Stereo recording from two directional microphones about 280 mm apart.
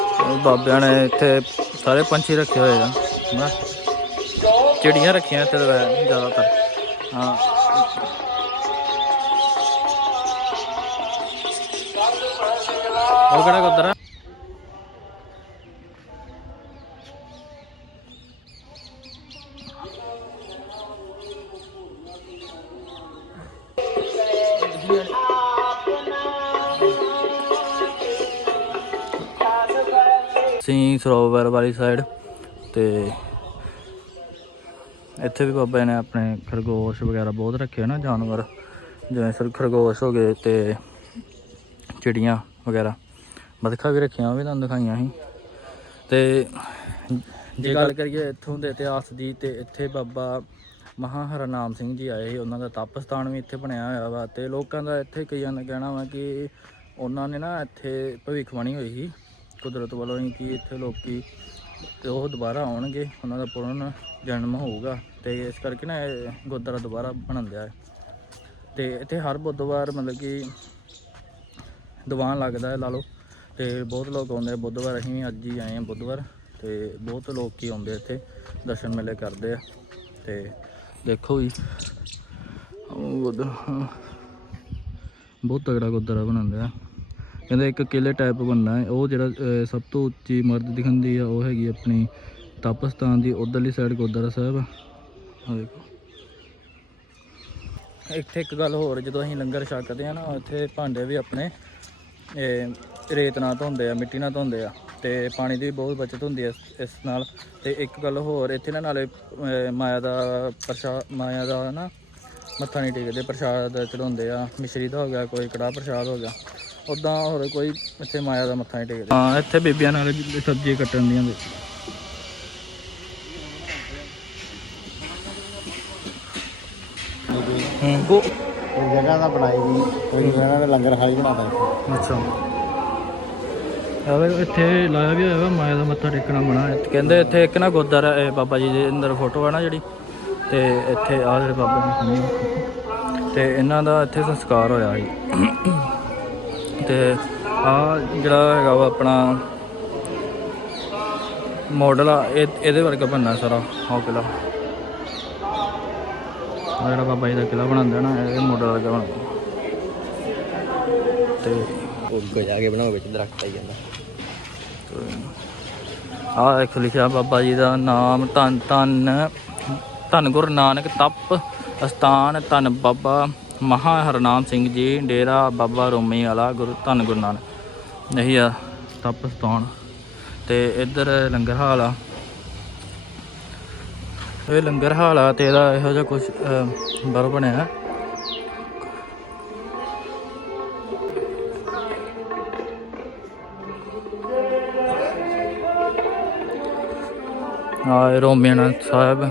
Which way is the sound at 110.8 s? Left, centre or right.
Centre.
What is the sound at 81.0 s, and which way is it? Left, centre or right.
Speech, left.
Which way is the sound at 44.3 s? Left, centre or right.
Centre.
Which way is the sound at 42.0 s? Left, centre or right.
Centre.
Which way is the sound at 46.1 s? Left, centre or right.
Centre.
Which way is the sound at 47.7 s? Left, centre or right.
Centre.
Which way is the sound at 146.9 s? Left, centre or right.
Centre.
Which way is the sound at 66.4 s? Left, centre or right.
Centre.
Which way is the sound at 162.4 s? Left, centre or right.
Right.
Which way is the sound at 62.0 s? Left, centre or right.
Centre.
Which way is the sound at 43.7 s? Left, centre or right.
Centre.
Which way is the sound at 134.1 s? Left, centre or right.
Centre.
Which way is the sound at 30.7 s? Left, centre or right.
Centre.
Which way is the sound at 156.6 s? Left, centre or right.
Centre.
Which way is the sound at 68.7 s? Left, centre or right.
Centre.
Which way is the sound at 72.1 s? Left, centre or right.
Centre.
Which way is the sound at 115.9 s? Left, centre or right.
Left.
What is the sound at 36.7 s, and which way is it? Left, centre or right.
Speech, centre.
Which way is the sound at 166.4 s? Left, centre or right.
Centre.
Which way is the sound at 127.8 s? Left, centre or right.
Centre.